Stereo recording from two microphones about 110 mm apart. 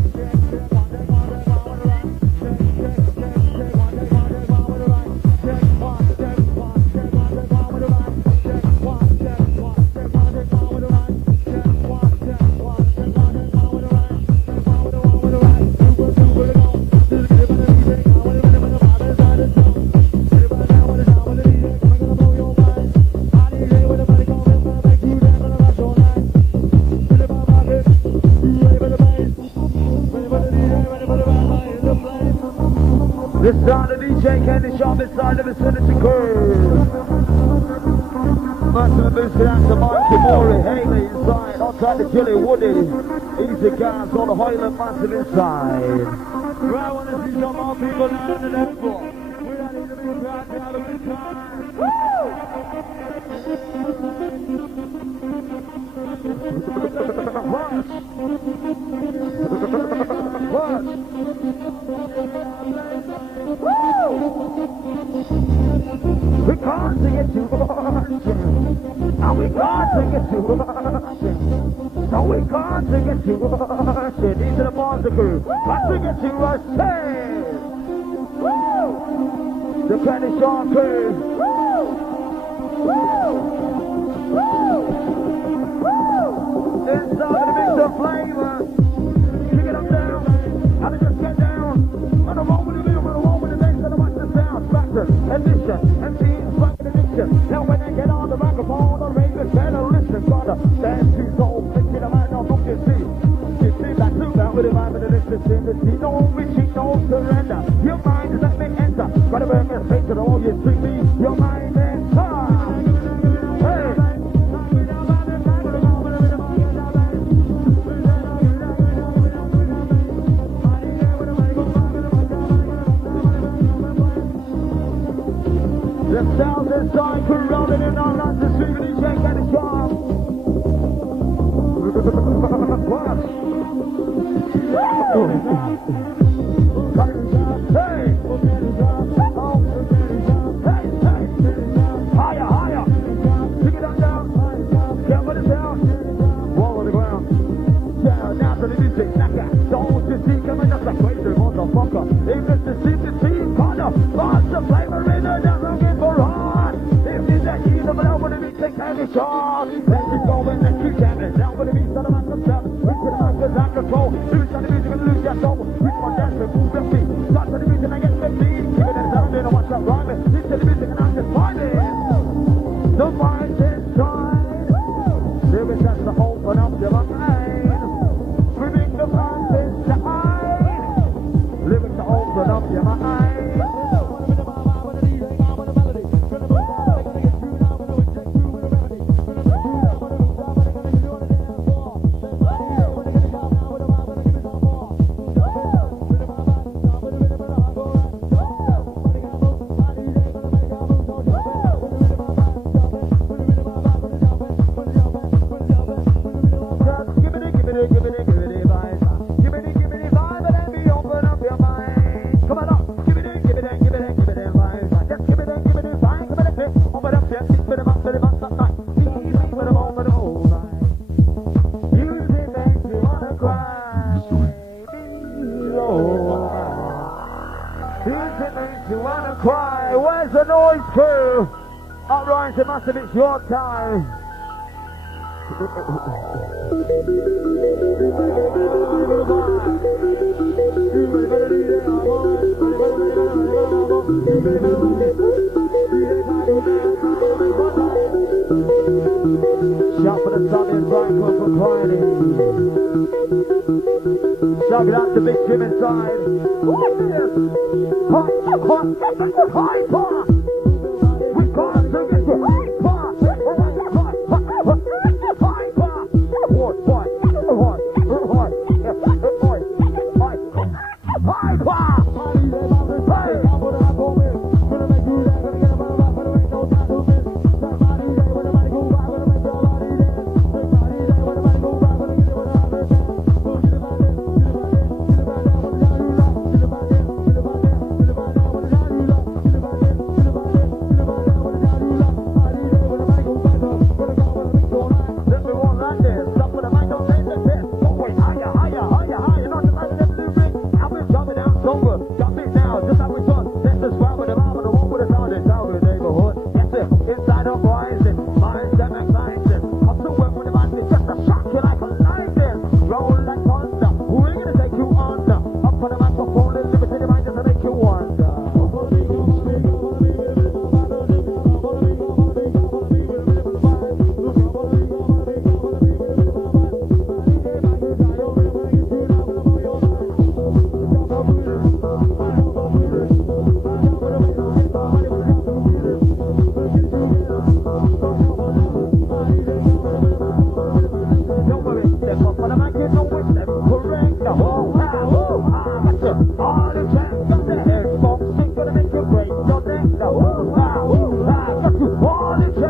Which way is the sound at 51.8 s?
30° left (ahead or behind).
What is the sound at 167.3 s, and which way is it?
Music, 30° left (ahead or behind).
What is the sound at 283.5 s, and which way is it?
Music, 45° left (ahead or behind).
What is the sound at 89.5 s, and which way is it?
Music, 35° left (ahead or behind).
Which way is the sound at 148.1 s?
35° left (ahead or behind).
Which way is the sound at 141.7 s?
35° left (ahead or behind).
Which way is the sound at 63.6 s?
30° left (ahead or behind).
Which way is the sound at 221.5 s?
35° left (ahead or behind).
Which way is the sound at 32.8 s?
35° left (ahead or behind).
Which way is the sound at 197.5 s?
35° left (ahead or behind).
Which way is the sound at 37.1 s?
30° left (ahead or behind).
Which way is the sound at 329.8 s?
40° left (ahead or behind).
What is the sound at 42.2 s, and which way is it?
Speech, 40° left (ahead or behind).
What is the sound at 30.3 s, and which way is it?
Music, 35° left (ahead or behind).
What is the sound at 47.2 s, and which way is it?
Music, centre (ahead or behind).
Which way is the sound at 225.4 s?
40° left (ahead or behind).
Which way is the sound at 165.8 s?
15° left (ahead or behind).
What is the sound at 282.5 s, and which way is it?
Music, 35° left (ahead or behind).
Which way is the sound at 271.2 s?
35° left (ahead or behind).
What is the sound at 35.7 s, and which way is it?
Speech, 25° left (ahead or behind).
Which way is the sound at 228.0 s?
40° left (ahead or behind).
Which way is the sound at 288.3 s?
40° left (ahead or behind).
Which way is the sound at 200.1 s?
35° left (ahead or behind).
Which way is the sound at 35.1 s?
5° left (ahead or behind).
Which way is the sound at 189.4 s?
30° left (ahead or behind).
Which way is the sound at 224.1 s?
35° left (ahead or behind).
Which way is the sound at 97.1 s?
30° left (ahead or behind).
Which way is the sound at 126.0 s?
35° left (ahead or behind).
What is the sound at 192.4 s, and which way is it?
Music, 40° left (ahead or behind).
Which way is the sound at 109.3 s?
30° left (ahead or behind).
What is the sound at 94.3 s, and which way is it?
Music, 35° left (ahead or behind).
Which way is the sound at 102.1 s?
30° left (ahead or behind).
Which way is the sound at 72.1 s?
30° left (ahead or behind).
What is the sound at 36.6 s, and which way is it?
Music, 5° left (ahead or behind).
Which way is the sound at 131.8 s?
35° left (ahead or behind).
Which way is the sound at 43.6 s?
35° left (ahead or behind).